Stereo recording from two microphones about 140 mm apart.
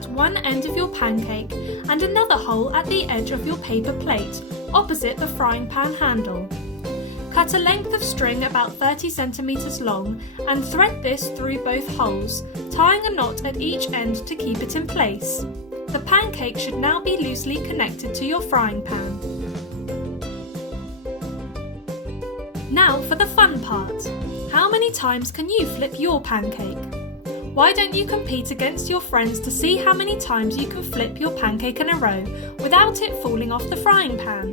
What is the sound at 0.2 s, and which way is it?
A woman's voice, 55° left (ahead or behind).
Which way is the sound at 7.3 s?
60° left (ahead or behind).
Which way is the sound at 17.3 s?
60° left (ahead or behind).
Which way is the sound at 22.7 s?
65° left (ahead or behind).